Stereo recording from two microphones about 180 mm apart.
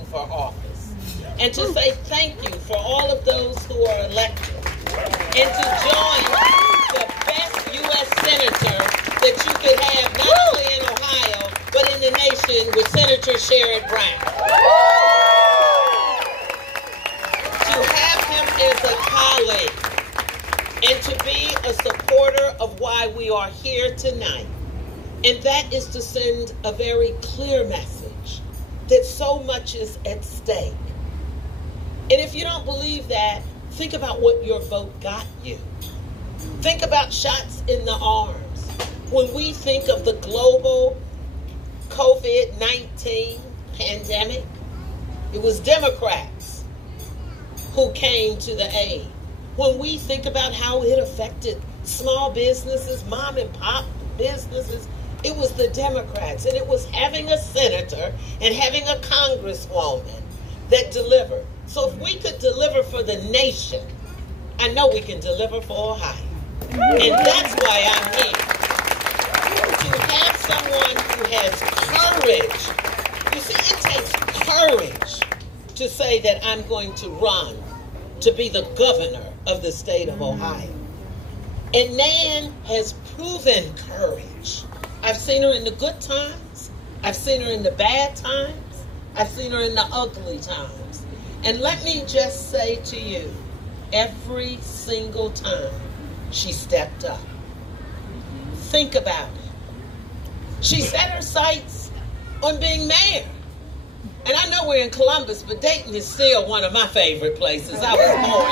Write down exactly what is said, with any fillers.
for office. And to say thank you for all of those who are elected. And to join the best U S senator that you could have, not only in Ohio, but in the nation, with Senator Sherrod Brown. To have him as a colleague and to be a supporter of why we are here tonight. And that is to send a very clear message that so much is at stake. And if you don't believe that, think about what your vote got you. Think about shots in the arms. When we think of the global COVID nineteen pandemic, it was Democrats who came to the aid. When we think about how it affected small businesses, mom and pop businesses, it was the Democrats. And it was having a senator and having a congresswoman that delivered. So if we could deliver for the nation, I know we can deliver for Ohio. And that's why I'm here. To have someone who has courage. You see, it takes courage to say that I'm going to run to be the governor of the state of Ohio. And Nan has proven courage. I've seen her in the good times. I've seen her in the bad times. I've seen her in the ugly times. And let me just say to you, every single time she stepped up. Think about it. She set her sights on being mayor. And I know we're in Columbus, but Dayton is still one of my favorite places. I was born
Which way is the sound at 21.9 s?
40° left (ahead or behind).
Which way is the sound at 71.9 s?
35° left (ahead or behind).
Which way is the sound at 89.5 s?
30° left (ahead or behind).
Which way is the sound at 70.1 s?
30° left (ahead or behind).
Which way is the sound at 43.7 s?
35° left (ahead or behind).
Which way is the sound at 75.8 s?
35° left (ahead or behind).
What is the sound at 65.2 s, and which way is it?
Speech, 35° left (ahead or behind).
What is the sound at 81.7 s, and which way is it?
Speech, 30° left (ahead or behind).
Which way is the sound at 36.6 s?
35° left (ahead or behind).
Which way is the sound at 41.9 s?
35° left (ahead or behind).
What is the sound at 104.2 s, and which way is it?
A man's voice, 35° left (ahead or behind).